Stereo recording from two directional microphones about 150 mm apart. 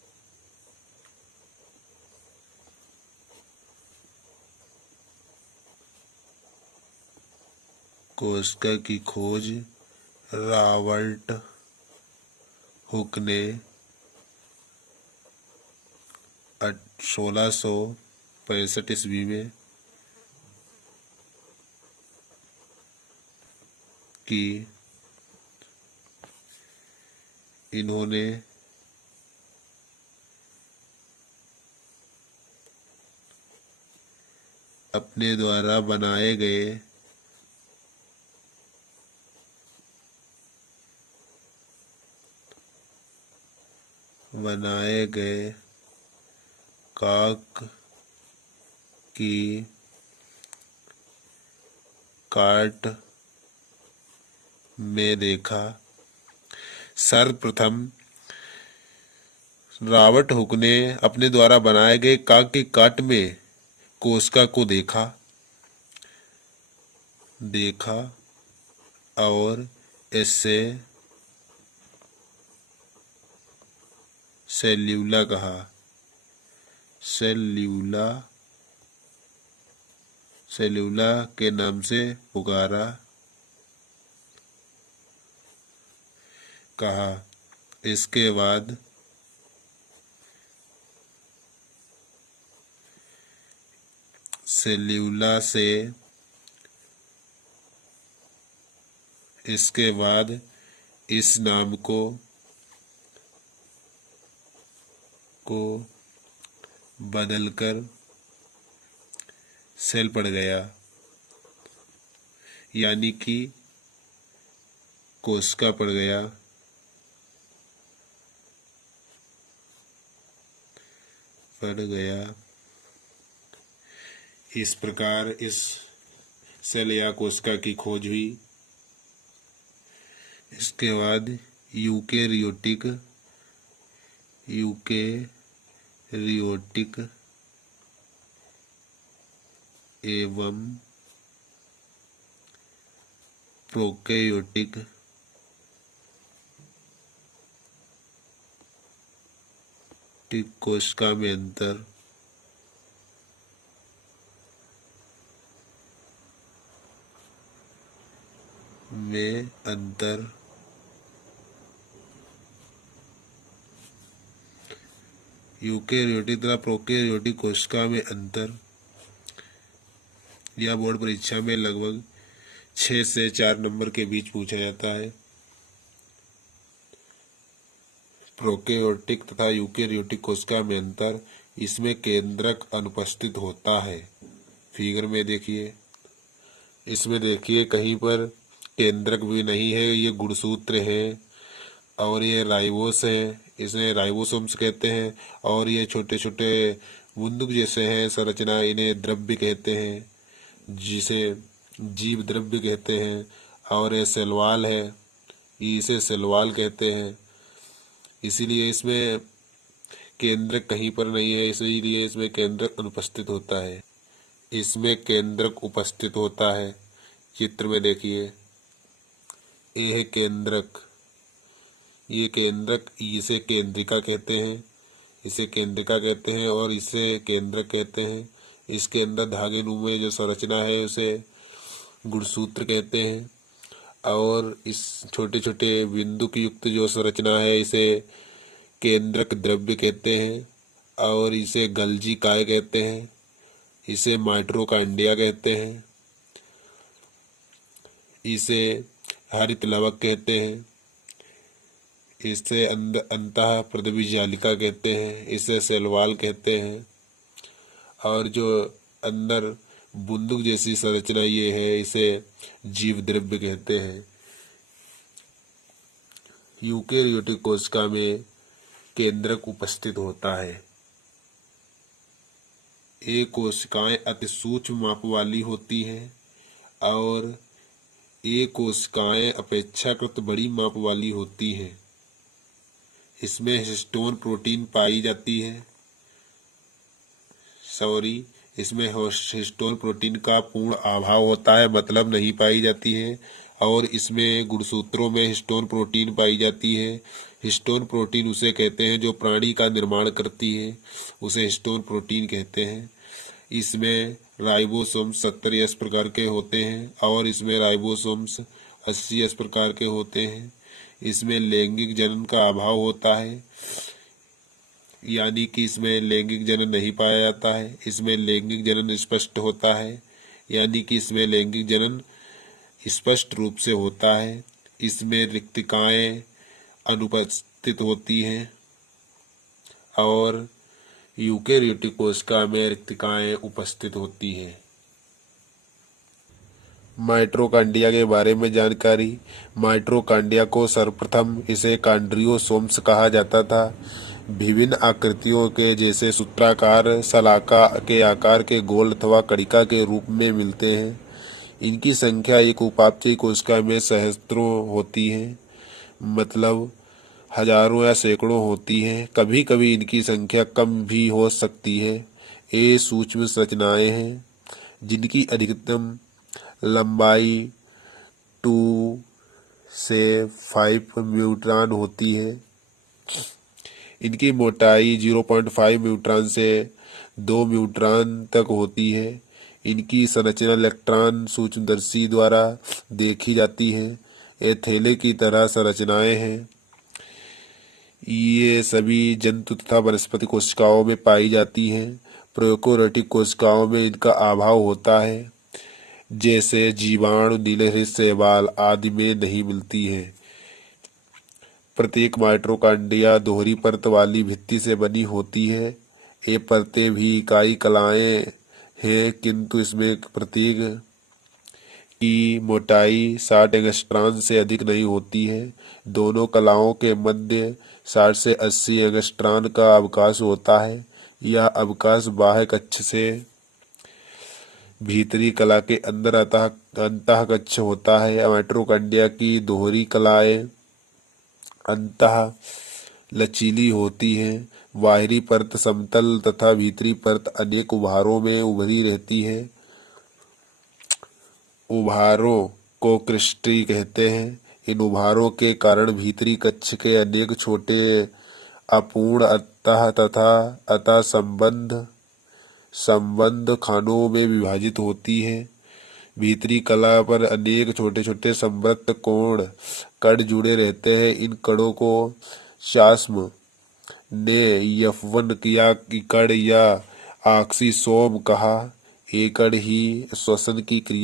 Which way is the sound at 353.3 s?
35° left (ahead or behind).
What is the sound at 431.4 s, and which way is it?
Speech, 30° left (ahead or behind).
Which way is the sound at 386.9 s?
45° left (ahead or behind).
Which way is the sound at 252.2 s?
60° left (ahead or behind).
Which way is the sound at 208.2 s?
40° left (ahead or behind).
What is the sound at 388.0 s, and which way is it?
Speech, 40° left (ahead or behind).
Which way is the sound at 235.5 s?
40° left (ahead or behind).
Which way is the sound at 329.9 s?
40° left (ahead or behind).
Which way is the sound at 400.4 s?
40° left (ahead or behind).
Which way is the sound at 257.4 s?
40° left (ahead or behind).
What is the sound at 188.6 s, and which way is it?
Speech, 45° left (ahead or behind).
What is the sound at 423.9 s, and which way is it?
Speech, 45° left (ahead or behind).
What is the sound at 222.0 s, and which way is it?
Speech, 35° left (ahead or behind).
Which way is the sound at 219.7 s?
35° left (ahead or behind).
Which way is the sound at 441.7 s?
40° left (ahead or behind).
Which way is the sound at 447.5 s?
30° left (ahead or behind).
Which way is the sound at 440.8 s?
20° left (ahead or behind).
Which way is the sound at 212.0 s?
35° left (ahead or behind).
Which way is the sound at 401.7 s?
40° left (ahead or behind).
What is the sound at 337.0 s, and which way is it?
Speech, 35° left (ahead or behind).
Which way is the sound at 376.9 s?
40° left (ahead or behind).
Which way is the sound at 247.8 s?
50° left (ahead or behind).